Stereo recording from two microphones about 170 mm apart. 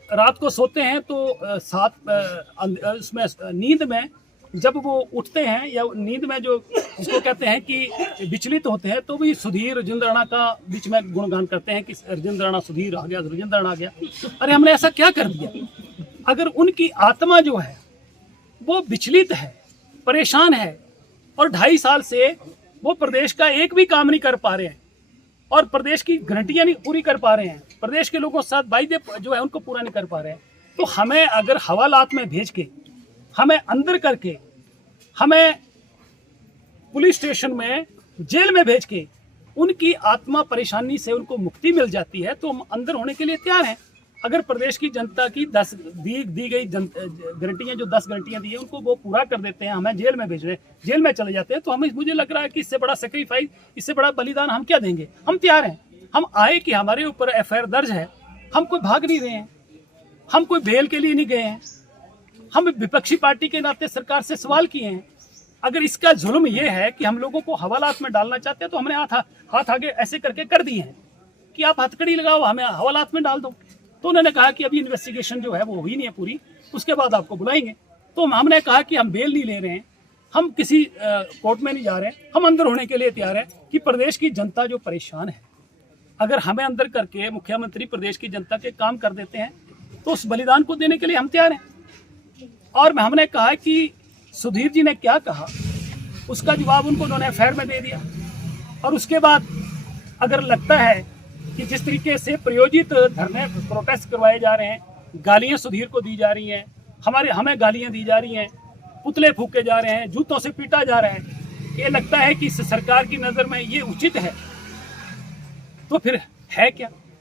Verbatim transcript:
रात को सोते हैं तो साथ उसमें नींद में जब वो उठते हैं या नींद में जो इसको कहते हैं कि विचलित होते हैं तो भी सुधीर राजेंद्र राणा का बीच में गुणगान करते हैं कि राजेंद्र राणा सुधीर आ गया, राजेंद्र राणा आ गया। अरे हमने ऐसा क्या कर दिया? अगर उनकी आत्मा जो है वो विचलित है, परेशान है और ढाई साल से वो प्रदेश का एक भी काम नहीं कर पा रहे हैं और प्रदेश की गारंटियां नहीं पूरी कर पा रहे हैं, प्रदेश के लोगों के साथ वायदे जो है उनको पूरा नहीं कर पा रहे हैं, तो हमें अगर हवालात में भेज के हमें अंदर करके हमें पुलिस स्टेशन में जेल में भेज के उनकी आत्मा परेशानी से उनको मुक्ति मिल जाती है तो हम अंदर होने के लिए तैयार हैं। अगर प्रदेश की जनता की दस दी दी गई गारंटियां जो दस गारंटियां दी है उनको वो पूरा कर देते हैं, हमें जेल में भेज रहे हैं, जेल में चले जाते हैं, तो हमें मुझे लग रहा है कि इससे बड़ा सेक्रीफाइस, इससे बड़ा बलिदान हम क्या देंगे? हम तैयार हैं। हम आए कि हमारे ऊपर एफ आई आर दर्ज है, हम कोई भाग नहीं रहे हैं, हम कोई बेल के लिए नहीं गए हैं, हम विपक्षी पार्टी के नाते सरकार से सवाल किए हैं। अगर इसका जुल्म ये है कि हम लोगों को हवालात में डालना चाहते हैं तो हमने हाथ हाथ आगे ऐसे करके कर दिए हैं कि आप हथकड़ी लगाओ, हमें हवालात में डाल दो। तो उन्होंने कहा कि अभी इन्वेस्टिगेशन जो है वो हुई नहीं है पूरी, उसके बाद आपको बुलाएंगे। तो हमने कहा कि हम बेल नहीं ले रहे हैं, हम किसी कोर्ट में नहीं जा रहे हैं, हम अंदर होने के लिए तैयार हैं कि प्रदेश की जनता जो परेशान है, अगर हमें अंदर करके मुख्यमंत्री प्रदेश की जनता के काम कर देते हैं तो उस बलिदान को देने के लिए हम तैयार हैं। और हमने कहा कि सुधीर जी ने क्या कहा उसका जवाब उनको उन्होंने एफ आई आर में दे दिया। और उसके बाद अगर लगता है कि जिस तरीके से प्रयोजित धरने प्रोटेस्ट करवाए जा रहे हैं, गालियां सुधीर को दी जा रही हैं, हमारे हमें गालियां दी जा रही हैं, पुतले फूके जा रहे हैं, जूतों से पीटा जा रहा है, ये लगता है कि इस सरकार की नज़र में ये उचित है, तो फिर है क्या?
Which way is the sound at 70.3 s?
20° left (ahead or behind).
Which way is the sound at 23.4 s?
20° left (ahead or behind).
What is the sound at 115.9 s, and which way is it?
Speech, 25° left (ahead or behind).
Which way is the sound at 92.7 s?
20° left (ahead or behind).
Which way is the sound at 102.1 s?
25° left (ahead or behind).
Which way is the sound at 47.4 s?
20° left (ahead or behind).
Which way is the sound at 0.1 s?
25° left (ahead or behind).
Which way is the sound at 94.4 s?
25° left (ahead or behind).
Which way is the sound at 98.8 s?
20° left (ahead or behind).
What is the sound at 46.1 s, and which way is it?
Speech, 25° left (ahead or behind).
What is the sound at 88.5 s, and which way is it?
Speech, 20° left (ahead or behind).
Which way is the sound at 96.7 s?
20° left (ahead or behind).